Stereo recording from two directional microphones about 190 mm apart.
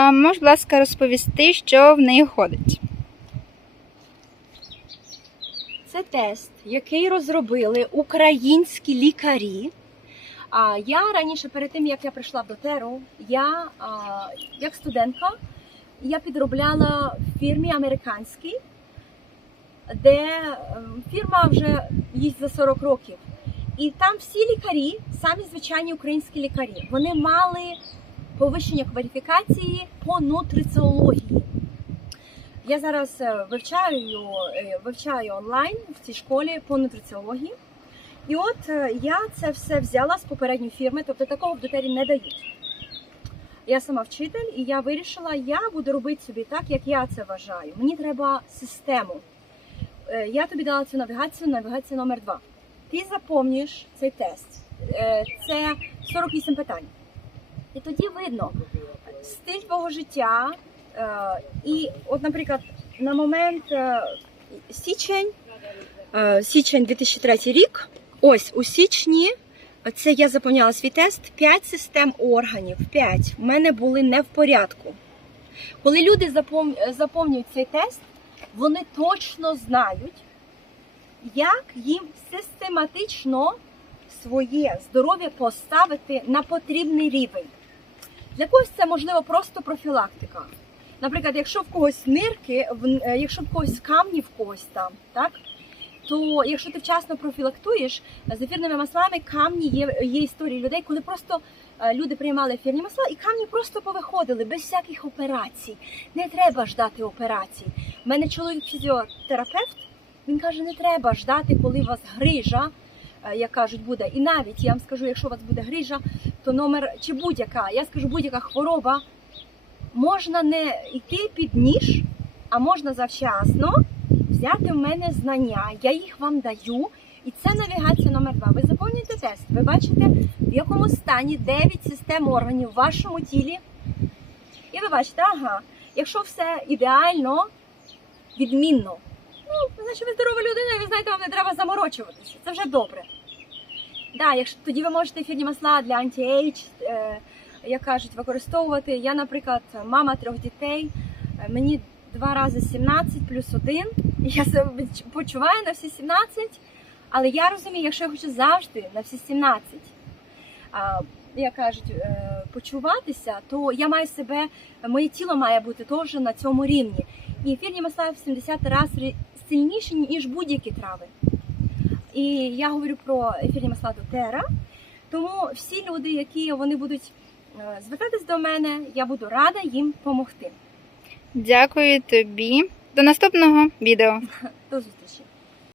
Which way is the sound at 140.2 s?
20° right (ahead or behind).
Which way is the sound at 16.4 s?
25° right (ahead or behind).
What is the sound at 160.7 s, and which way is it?
Speech, 20° right (ahead or behind).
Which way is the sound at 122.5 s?
20° right (ahead or behind).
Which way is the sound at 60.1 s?
25° right (ahead or behind).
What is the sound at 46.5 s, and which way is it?
Speech, 10° right (ahead or behind).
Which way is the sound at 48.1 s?
20° right (ahead or behind).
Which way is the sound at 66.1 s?
65° right (ahead or behind).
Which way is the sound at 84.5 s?
20° right (ahead or behind).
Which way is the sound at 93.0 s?
25° right (ahead or behind).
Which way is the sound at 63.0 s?
15° right (ahead or behind).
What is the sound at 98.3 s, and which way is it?
A woman's voice, 20° right (ahead or behind).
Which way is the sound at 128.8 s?
20° right (ahead or behind).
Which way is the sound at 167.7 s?
15° right (ahead or behind).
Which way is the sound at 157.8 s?
20° right (ahead or behind).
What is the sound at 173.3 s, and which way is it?
Speech, 20° right (ahead or behind).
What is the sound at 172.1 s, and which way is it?
Speech, 20° right (ahead or behind).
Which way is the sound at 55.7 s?
10° right (ahead or behind).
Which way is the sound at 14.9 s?
55° right (ahead or behind).